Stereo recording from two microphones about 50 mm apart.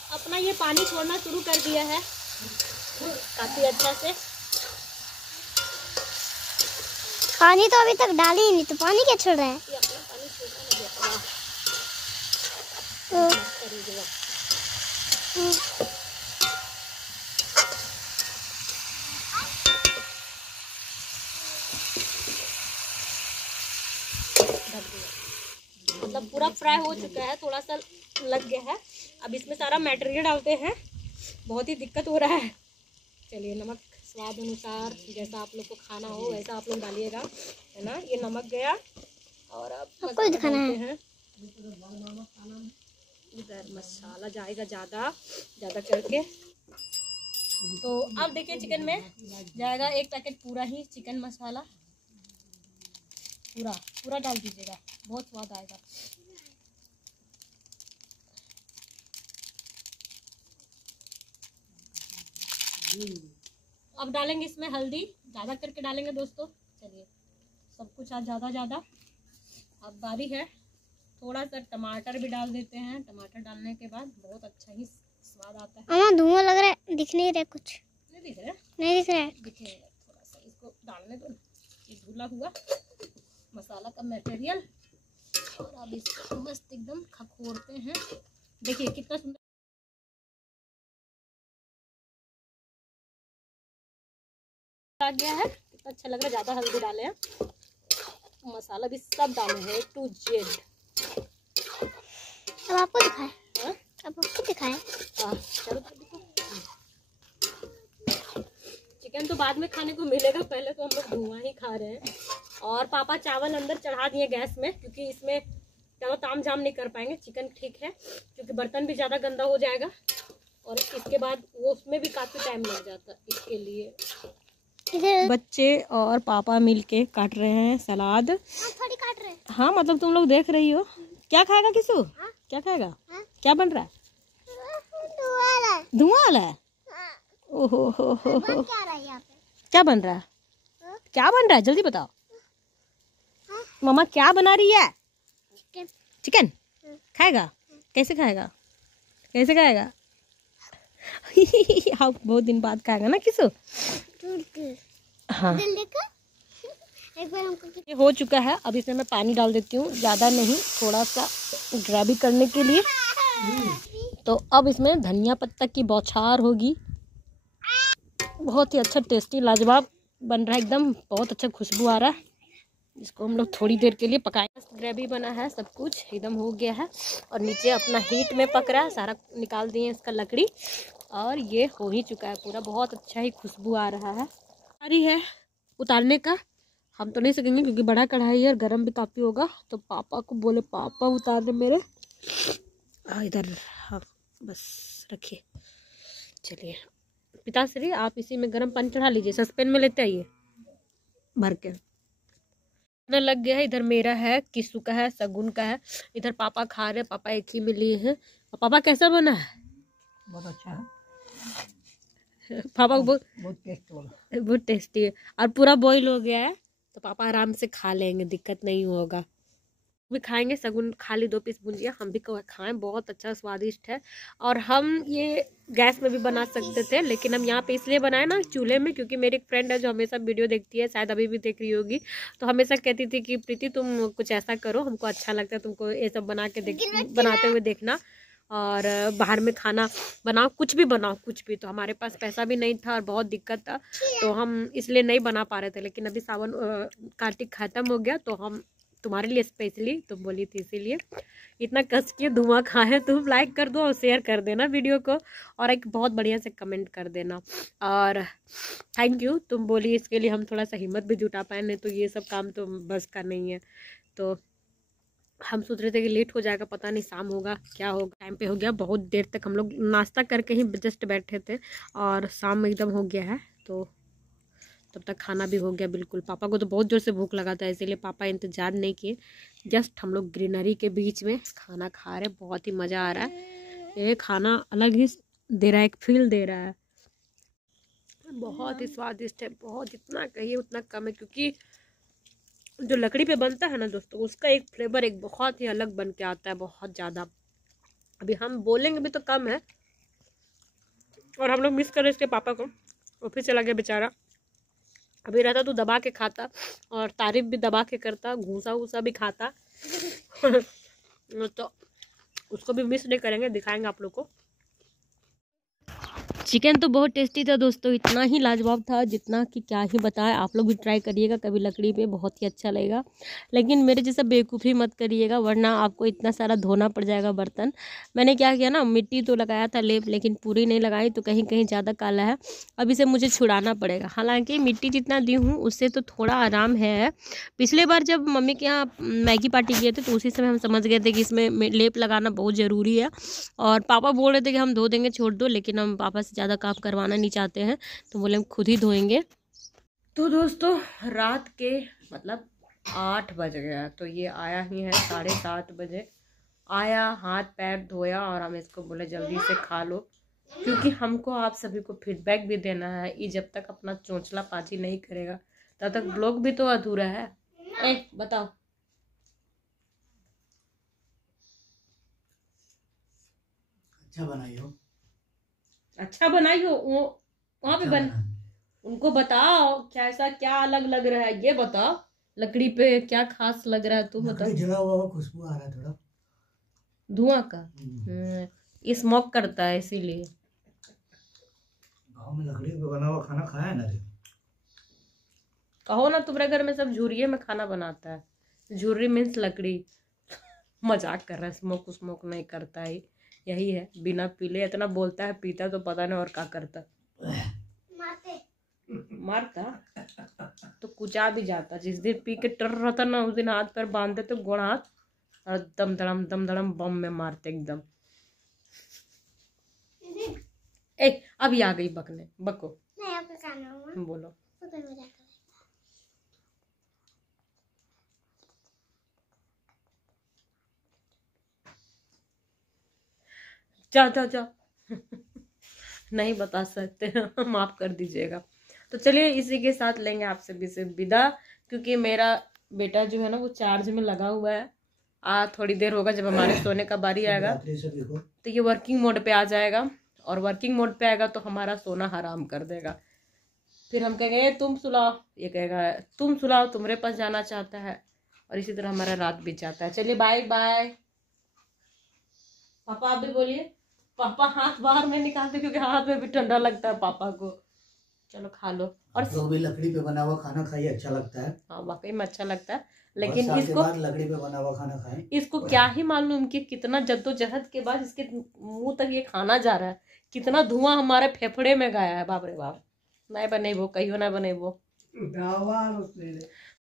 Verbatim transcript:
अपना ये पानी छोड़ना शुरू कर दिया है काफी अच्छा से। पानी तो अभी तक डाली ही नहीं, तो पानी क्या छोड़ रहा है? ये अपना पानी छोड़ना नहीं तो मतलब पूरा फ्राई हो चुका है, थोड़ा सा लग गया है। अब इसमें सारा मटेरियल डालते हैं, बहुत ही दिक्कत हो रहा है। चलिए नमक स्वाद अनुसार जैसा आप लोग को खाना हो वैसा आप लोग डालिएगा, है ना। ये नमक गया और अब मसाला डालते हैं। इधर मसाला जाएगा ज़्यादा ज़्यादा करके। तो अब देखिए चिकन में जाएगा एक पैकेट पूरा ही चिकन मसाला, पूरा पूरा डाल दीजिएगा, बहुत स्वाद आएगा। अब डालेंगे इसमें हल्दी, ज़्यादा करके डालेंगे दोस्तों। चलिए सब कुछ आज ज़्यादा ज़्यादा। अब बारी है थोड़ा सा टमाटर भी डाल देते हैं। टमाटर डालने के बाद बहुत अच्छा ही स्वाद आता है। हाँ धुआं लग रहा है, दिख नहीं रहा, कुछ नहीं दिख रहा है, नहीं दिख रहा है, दिखे थोड़ा सा इसको डालने दो। ये धुला हुआ मसाला का मटेरियल और अब इसको मस्त एकदम खखोरते हैं। देखिए कितना सुंदर आ गया है, कितना अच्छा लग रहा है। ज़्यादा हल्दी डाले हैं, मसाला भी सब डाले हैं ए टू जेड। अब आपको दिखाएं, हाँ अब आपको दिखाएं। हाँ चलो चिकन तो बाद में खाने को मिलेगा, पहले तो हम लोग धुआं ही खा रहे हैं। और पापा चावल अंदर चढ़ा दिए गैस में, क्योंकि इसमें ज़्यादा ताम झाम नहीं कर पाएंगे। चिकन ठीक है क्योंकि बर्तन भी ज़्यादा गंदा हो जाएगा और इसके बाद वो उसमें भी काफ़ी टाइम लग जाता है। इसके लिए बच्चे और पापा मिलके काट रहे हैं सलाद। हाँ, थोड़ी काट रहे हैं। हाँ मतलब तुम लोग देख रही हो। क्या खाएगा किसु? हाँ? क्या खाएगा? हाँ? क्या बन रहा है? धुआं वाला है। ओहो हो हो हो। क्या बन रहा है? क्या बन रहा है जल्दी बताओ। मम्मा क्या बना रही है? चिकन। चिकन खाएगा? कैसे खाएगा? कैसे खाएगा? हाँ बहुत दिन बाद खाएगा ना किसु। हाँ एक बार हमको ये हो चुका है। अब इसमें मैं पानी डाल देती हूँ, ज़्यादा नहीं, थोड़ा सा ग्रेवी करने के लिए। तो अब इसमें धनिया पत्ता की बौछार होगी। बहुत ही अच्छा टेस्टी लाजवाब बन रहा है एकदम, बहुत अच्छा खुशबू आ रहा है। इसको हम लोग थोड़ी देर के लिए पकाएंगे। ग्रेवी बना है, सब कुछ एकदम हो गया है और नीचे अपना हीट में पक रहा है। सारा निकाल दिए इसका लकड़ी और ये हो ही चुका है पूरा। बहुत अच्छा ही खुशबू आ रहा है। आ रही है उतारने का, हम तो नहीं सकेंगे क्योंकि बड़ा कढ़ाई है और गर्म भी काफ़ी होगा। तो पापा को बोले पापा उतार दे मेरे। हाँ इधर, हाँ बस रखिए। चलिए पिताश्री आप इसी में गर्म पानी चढ़ा लीजिए, सस्पेन में लेते आइए भर के। लग गया है। इधर मेरा है, किसु का है, सगुन का है। इधर पापा खा रहे, पापा एक ही में लिए हैं। पापा कैसा बना है? बहुत अच्छा है पापा को बहुत बहुत टेस्टी बहुत टेस्टी है और पूरा बॉईल हो गया है। तो पापा आराम से खा लेंगे, दिक्कत नहीं होगा। भी खाएंगे। सगुन खा ली दो पीस भुंजिया, हम भी खाएं, बहुत अच्छा स्वादिष्ट है। और हम ये गैस में भी बना सकते थे लेकिन हम यहाँ पे इसलिए बनाए ना चूल्हे में, क्योंकि मेरी एक फ्रेंड है जो हमेशा वीडियो देखती है, शायद अभी भी देख रही होगी, तो हमेशा कहती थी कि प्रीति तुम कुछ ऐसा करो, हमको अच्छा लगता है तुमको ये सब बना के देख बनाते हुए देखना और बाहर में खाना बनाओ, कुछ भी बनाओ कुछ भी। तो हमारे पास पैसा भी नहीं था और बहुत दिक्कत था, तो हम इसलिए नहीं बना पा रहे थे। लेकिन अभी सावन कार्तिक ख़त्म हो गया तो हम तुम्हारे लिए स्पेशली तुम बोली थी, इसीलिए इतना कस के धुआं खाए। तुम लाइक कर दो और शेयर कर देना वीडियो को और एक बहुत बढ़िया से कमेंट कर देना। और थैंक यू, तुम बोली इसके लिए हम थोड़ा सा हिम्मत भी जुटा पाए, नहीं तो ये सब काम तो बस का नहीं है। तो हम सोच रहे थे कि लेट हो जाएगा, पता नहीं शाम होगा क्या होगा। टाइम पे हो गया, बहुत देर तक हम लोग नाश्ता करके ही जस्ट बैठे थे और शाम एकदम हो गया है, तो तब तक खाना भी हो गया बिल्कुल। पापा को तो बहुत ज़ोर से भूख लगा था, इसीलिए पापा इंतज़ार नहीं किए, जस्ट हम लोग ग्रीनरी के बीच में खाना खा रहे, बहुत ही मज़ा आ रहा है। ये खाना अलग ही दे रहा है, एक फील दे रहा है, बहुत ही स्वादिष्ट है। बहुत, जितना कहिए उतना कम है, क्योंकि जो लकड़ी पे बनता है ना दोस्तों, उसका एक फ्लेवर एक बहुत ही अलग बन के आता है, बहुत ज़्यादा। अभी हम बोलेंगे भी तो कम है। और हम लोग मिस कर रहे इसके पापा को, ऑफिस चला गया बेचारा। अभी रहता तो दबा के खाता और तारीफ भी दबा के करता, घूसा घूसा भी खाता तो उसको भी मिस नहीं करेंगे, दिखाएंगे आप लोग को। चिकन तो बहुत टेस्टी था दोस्तों, इतना ही लाजवाब था जितना कि क्या ही बताएं। आप लोग भी ट्राई करिएगा कभी लकड़ी पे, बहुत ही अच्छा लगेगा। लेकिन मेरे जैसा बेवकूफ़ी मत करिएगा, वरना आपको इतना सारा धोना पड़ जाएगा बर्तन। मैंने क्या किया ना, मिट्टी तो लगाया था लेप, लेकिन पूरी नहीं लगाई, तो कहीं कहीं ज़्यादा काला है। अब इसे मुझे छुड़ाना पड़ेगा। हालाँकि मिट्टी जितना दी हूँ उससे तो थोड़ा आराम है। पिछले बार जब मम्मी के यहाँ मैगी पार्टी किए थे तो उसी समय हम समझ गए थे कि इसमें लेप लगाना बहुत ज़रूरी है, और पापा बोल रहे थे कि हम धो देंगे, छोड़ दो, लेकिन हम पापा से ज़्यादा काम करवाना नहीं चाहते हैं, तो बोले हम खुद ही धोएंगे। तो दोस्तों रात के मतलब आठ बज गया, तो ये आया ही है साढ़े सात बजे आया, हाथ पैर धोया, और हम इसको बोले जल्दी से खा लो, क्योंकि हमको आप सभी को फीडबैक भी देना है। ये जब तक अपना चोंचला पाजी नहीं करेगा तब तक ब्लॉग भी तो अधूरा है। ए बताओ, अच्छा बनाई हो, अच्छा बनाई हो, वो वहाँ पे बन, उनको बताओ कैसा क्या अलग लग रहा है, ये बताओ लकड़ी पे क्या खास लग रहा है, तू बता। जला हुआ खुशबू आ रहा है, थोड़ा धुआं का, स्मोक करता है इसीलिए। गाँव में लकड़ी पे बना हुआ खाना खाया है ना रे? कहो ना, तुम्हारे घर में सब झुर्रिये में खाना बनाता है, झुर्री मीन्स लकड़ी। मजाक कर रहा है, स्मोक स्मोक नहीं करता है, यही है, बिना पीले इतना बोलता है, पीता तो पता नहीं और क्या करता। मारते मारता तो कुचा भी जाता। जिस दिन पी के टर रहा था ना, उस दिन हाथ पैर बांधते तो गोड़ हाथ और दम धड़म दम धड़म बम में मारते एकदम। ए अभी आ गई बकने, बको बोलो। जा जा जा नहीं बता सकते, माफ कर दीजिएगा। तो चलिए इसी के साथ लेंगे आप सभी से विदा, क्योंकि मेरा बेटा जो है ना वो चार्ज में लगा हुआ है। आ थोड़ी देर होगा जब हमारे सोने का बारी आएगा तो ये वर्किंग मोड पे आ जाएगा, और वर्किंग मोड पे आएगा तो हमारा सोना हराम कर देगा। फिर हम कहेंगे तुम सुलाओ, ये कहेगा तुम सुलाओ, तुम्हारे पास जाना चाहता है, और इसी तरह हमारा रात बीत जाता है। चलिए बाय बाय। पापा आप भी बोलिए। पापा हाथ बाहर नहीं निकालते क्योंकि हाथ में भी ठंडा लगता है पापा को। चलो खा लो। और तो भी लकड़ी पे बना हुआ खाना खाइए, अच्छा लगता है। हाँ वाकई में अच्छा लगता है, लेकिन इसको लकड़ी पे बना हुआ खाना खाएं। इसको क्या ही मालूम कि कितना जद्दोजहद के बाद इसके मुंह तक ये खाना जा रहा है, कितना धुआं हमारे फेफड़े में गया है। बाप रे बाप, नहीं बने वो, कहियो ना बने वो।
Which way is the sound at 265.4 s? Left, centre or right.
Left.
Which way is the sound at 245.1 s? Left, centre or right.
Left.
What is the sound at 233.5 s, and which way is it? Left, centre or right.
A child's voice, centre.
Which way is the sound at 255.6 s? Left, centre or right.
Left.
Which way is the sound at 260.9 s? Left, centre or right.
Left.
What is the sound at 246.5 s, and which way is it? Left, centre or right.
Speech, left.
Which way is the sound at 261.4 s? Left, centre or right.
Centre.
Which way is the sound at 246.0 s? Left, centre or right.
Left.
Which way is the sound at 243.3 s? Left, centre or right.
Centre.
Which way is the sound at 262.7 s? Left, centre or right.
Left.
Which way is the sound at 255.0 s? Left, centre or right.
Left.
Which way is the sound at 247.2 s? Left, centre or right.
Centre.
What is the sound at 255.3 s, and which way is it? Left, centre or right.
Speech, left.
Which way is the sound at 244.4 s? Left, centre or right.
Left.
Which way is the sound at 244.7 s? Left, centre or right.
Centre.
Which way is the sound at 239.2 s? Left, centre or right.
Left.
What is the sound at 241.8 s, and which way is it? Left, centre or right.
A child's voice, left.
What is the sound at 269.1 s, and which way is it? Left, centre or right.
Speech, right.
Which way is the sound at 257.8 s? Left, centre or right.
Centre.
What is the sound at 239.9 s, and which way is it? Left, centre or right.
Speech, left.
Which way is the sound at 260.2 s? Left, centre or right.
Centre.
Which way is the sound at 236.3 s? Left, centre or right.
Centre.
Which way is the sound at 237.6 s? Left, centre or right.
Left.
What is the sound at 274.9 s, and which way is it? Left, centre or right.
Speech, centre.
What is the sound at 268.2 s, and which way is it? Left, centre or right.
Speech, centre.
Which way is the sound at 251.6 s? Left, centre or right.
Left.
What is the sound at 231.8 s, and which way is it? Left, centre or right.
Speech, left.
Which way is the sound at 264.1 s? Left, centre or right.
Left.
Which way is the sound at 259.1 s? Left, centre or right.
Left.